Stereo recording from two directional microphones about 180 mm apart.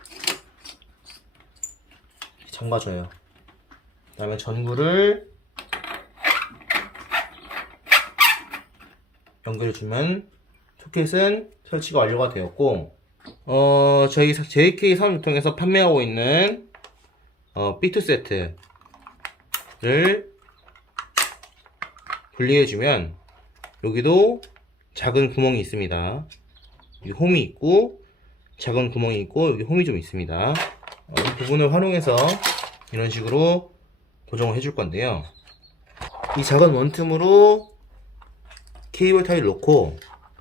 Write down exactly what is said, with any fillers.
잠가줘요. 그 다음에 전구를 연결해주면 소켓은 설치가 완료가 되었고, 어, 저희 제이케이 산업유통에서 판매하고 있는 어, 비 투 세트를 분리해주면 여기도 작은 구멍이 있습니다. 여기 홈이 있고 작은 구멍이 있고 여기 홈이 좀 있습니다. 어, 이 부분을 활용해서 이런 식으로 고정을 해줄 건데요. 이 작은 원틈으로 케이블 타이를 놓고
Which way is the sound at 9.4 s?
40° left (ahead or behind).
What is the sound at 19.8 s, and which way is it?
Speech, 60° left (ahead or behind).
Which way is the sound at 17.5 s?
60° left (ahead or behind).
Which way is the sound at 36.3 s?
70° left (ahead or behind).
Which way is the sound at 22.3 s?
55° left (ahead or behind).